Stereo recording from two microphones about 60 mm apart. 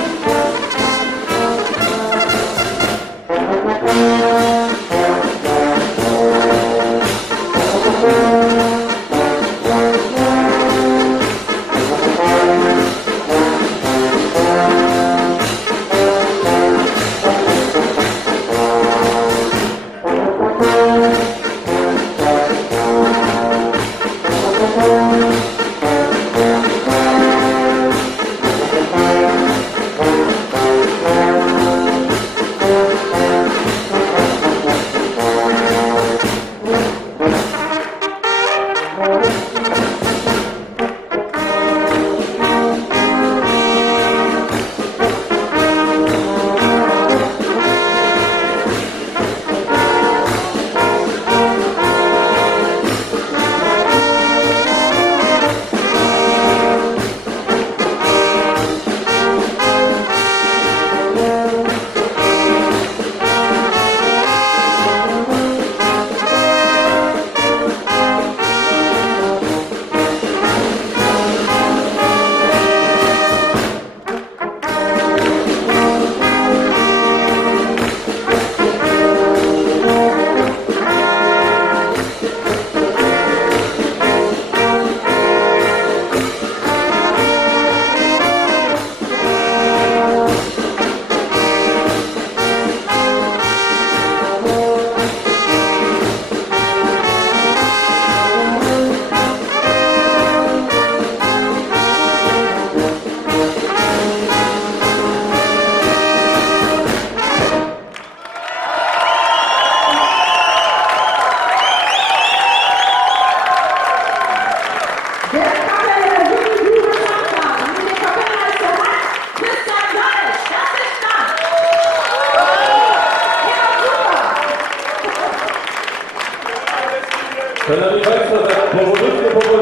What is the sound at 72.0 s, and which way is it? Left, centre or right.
Music, right.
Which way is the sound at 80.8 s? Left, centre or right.
Right.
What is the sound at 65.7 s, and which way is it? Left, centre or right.
Brass instrument, right.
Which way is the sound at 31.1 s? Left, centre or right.
Centre.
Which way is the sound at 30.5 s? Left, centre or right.
Centre.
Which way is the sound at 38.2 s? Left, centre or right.
Right.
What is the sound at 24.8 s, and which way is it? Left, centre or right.
Brass instrument, centre.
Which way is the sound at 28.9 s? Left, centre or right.
Centre.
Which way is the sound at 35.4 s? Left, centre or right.
Right.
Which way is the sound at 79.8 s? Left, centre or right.
Right.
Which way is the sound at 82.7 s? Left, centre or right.
Right.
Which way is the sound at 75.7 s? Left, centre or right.
Right.